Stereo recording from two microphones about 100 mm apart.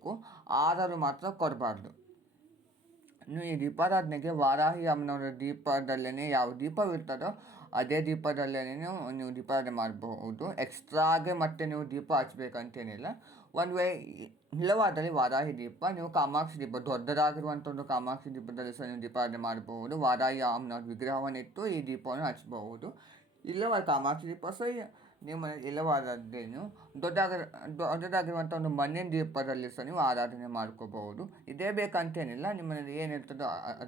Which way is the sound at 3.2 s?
20° right (ahead or behind).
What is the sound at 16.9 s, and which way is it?
Speech, 30° right (ahead or behind).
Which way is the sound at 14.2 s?
45° right (ahead or behind).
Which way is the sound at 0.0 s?
40° right (ahead or behind).